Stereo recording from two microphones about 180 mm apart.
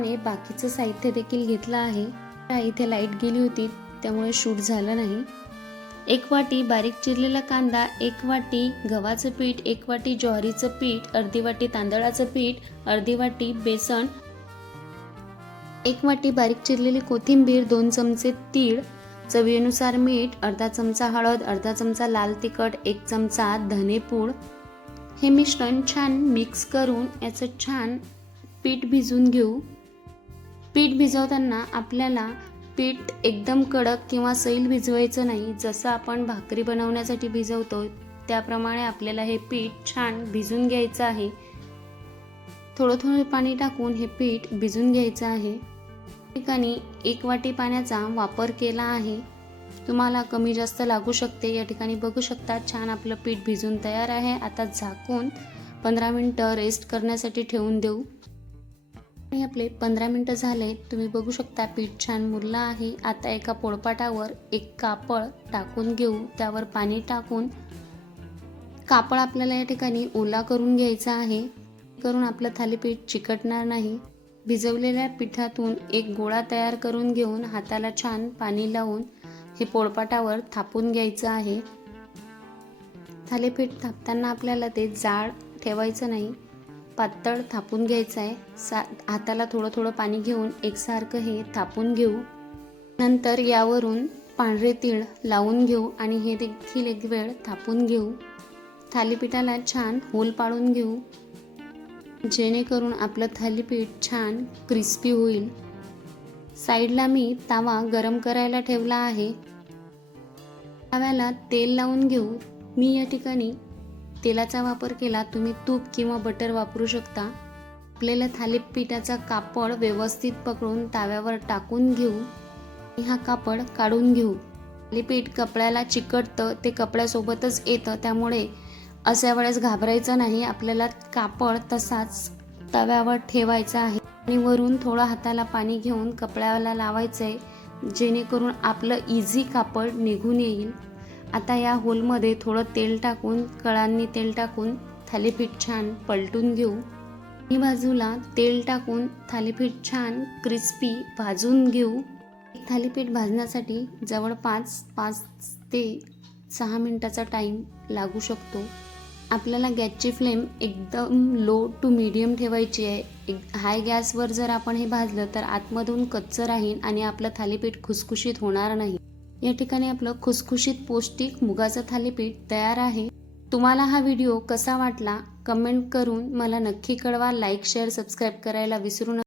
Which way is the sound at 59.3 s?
25° left (ahead or behind).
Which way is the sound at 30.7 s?
25° left (ahead or behind).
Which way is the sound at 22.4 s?
15° left (ahead or behind).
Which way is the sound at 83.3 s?
20° left (ahead or behind).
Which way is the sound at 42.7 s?
20° left (ahead or behind).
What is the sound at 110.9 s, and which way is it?
A woman's voice, 20° left (ahead or behind).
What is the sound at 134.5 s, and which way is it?
A woman's voice, 20° left (ahead or behind).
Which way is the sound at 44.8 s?
20° left (ahead or behind).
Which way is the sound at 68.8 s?
25° left (ahead or behind).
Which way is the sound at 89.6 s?
20° left (ahead or behind).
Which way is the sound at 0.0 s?
20° left (ahead or behind).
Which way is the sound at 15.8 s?
25° left (ahead or behind).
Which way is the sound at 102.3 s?
25° left (ahead or behind).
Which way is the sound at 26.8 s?
5° left (ahead or behind).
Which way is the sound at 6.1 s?
35° left (ahead or behind).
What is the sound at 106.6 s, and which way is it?
A woman's voice, 25° left (ahead or behind).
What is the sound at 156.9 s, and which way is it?
A woman's voice, 20° left (ahead or behind).